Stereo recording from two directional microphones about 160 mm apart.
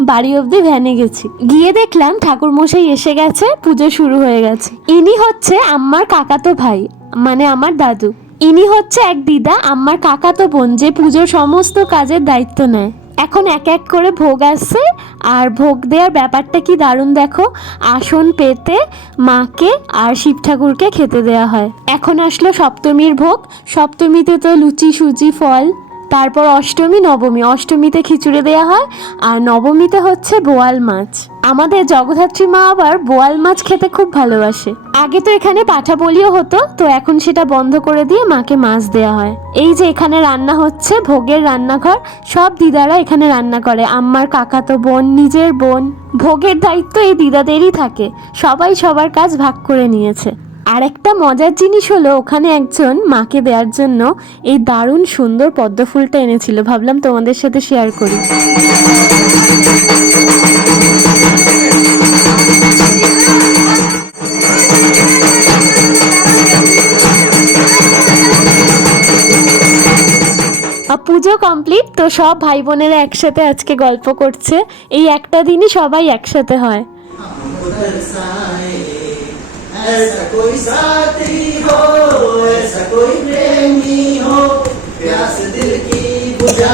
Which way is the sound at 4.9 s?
50° right (ahead or behind).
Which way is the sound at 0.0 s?
30° right (ahead or behind).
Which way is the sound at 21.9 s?
45° right (ahead or behind).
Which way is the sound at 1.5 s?
50° right (ahead or behind).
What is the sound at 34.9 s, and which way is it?
A woman's voice, 45° right (ahead or behind).